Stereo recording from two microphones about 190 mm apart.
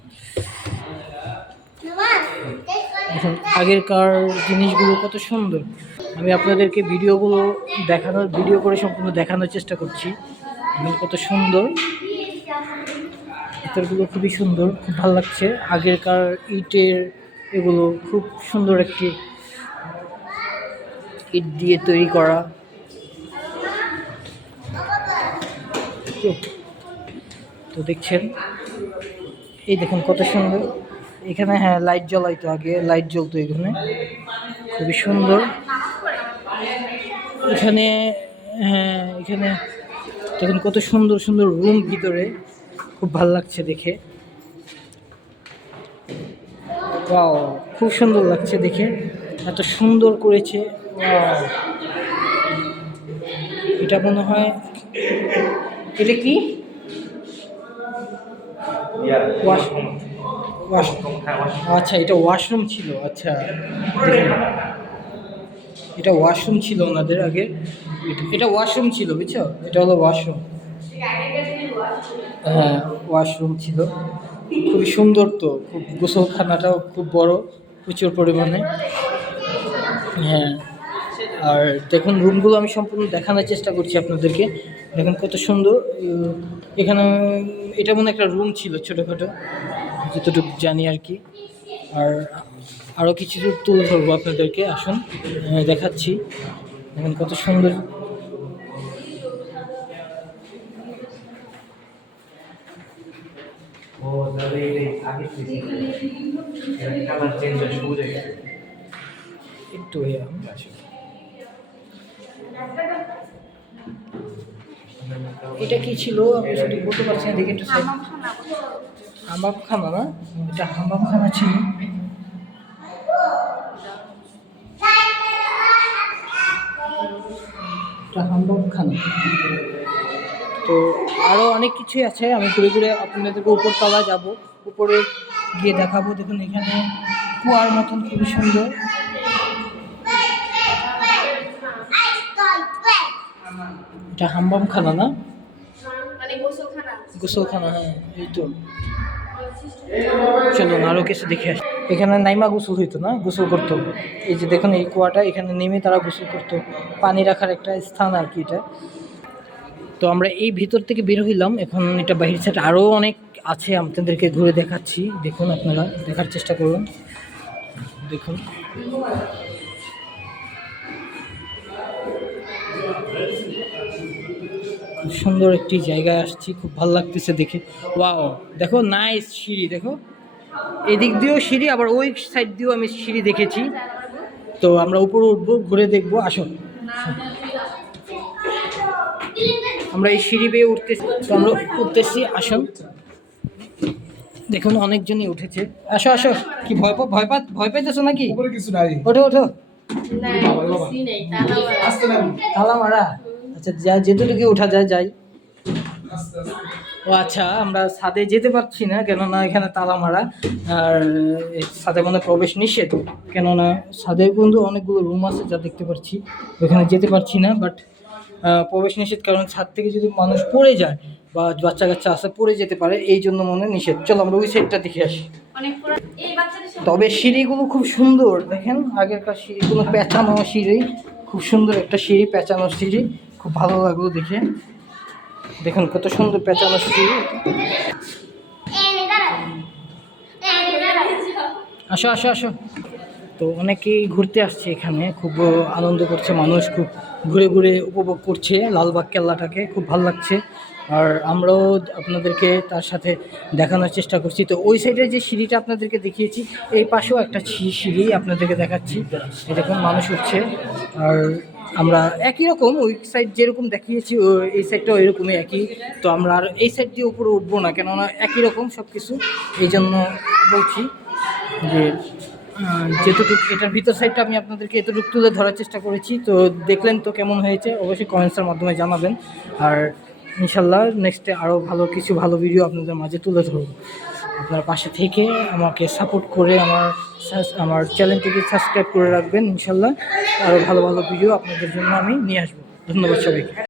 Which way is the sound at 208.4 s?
20° right (ahead or behind).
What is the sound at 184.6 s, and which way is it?
A man's voice, 25° left (ahead or behind).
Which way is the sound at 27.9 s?
5° right (ahead or behind).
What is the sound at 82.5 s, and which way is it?
A man's voice, 10° left (ahead or behind).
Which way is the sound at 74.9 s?
35° left (ahead or behind).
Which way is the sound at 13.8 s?
10° left (ahead or behind).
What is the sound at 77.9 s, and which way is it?
A man's voice, 35° left (ahead or behind).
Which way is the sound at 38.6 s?
35° left (ahead or behind).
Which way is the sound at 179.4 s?
25° left (ahead or behind).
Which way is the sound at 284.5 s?
20° left (ahead or behind).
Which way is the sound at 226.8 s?
5° right (ahead or behind).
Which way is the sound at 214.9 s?
10° left (ahead or behind).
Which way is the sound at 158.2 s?
10° left (ahead or behind).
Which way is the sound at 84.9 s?
35° left (ahead or behind).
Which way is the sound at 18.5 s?
10° left (ahead or behind).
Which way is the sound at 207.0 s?
45° left (ahead or behind).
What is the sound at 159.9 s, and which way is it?
Speech, 10° right (ahead or behind).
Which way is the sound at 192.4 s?
45° left (ahead or behind).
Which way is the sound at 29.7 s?
5° left (ahead or behind).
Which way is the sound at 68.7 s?
20° left (ahead or behind).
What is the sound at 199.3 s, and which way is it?
A man's voice, 15° left (ahead or behind).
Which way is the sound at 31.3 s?
Centre (ahead or behind).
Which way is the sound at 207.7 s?
10° left (ahead or behind).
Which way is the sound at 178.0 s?
40° left (ahead or behind).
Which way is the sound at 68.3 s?
30° left (ahead or behind).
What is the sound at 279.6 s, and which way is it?
A man's voice, 10° left (ahead or behind).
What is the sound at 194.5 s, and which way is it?
Speech, 55° left (ahead or behind).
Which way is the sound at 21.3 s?
10° left (ahead or behind).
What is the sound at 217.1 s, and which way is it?
Speech, 25° left (ahead or behind).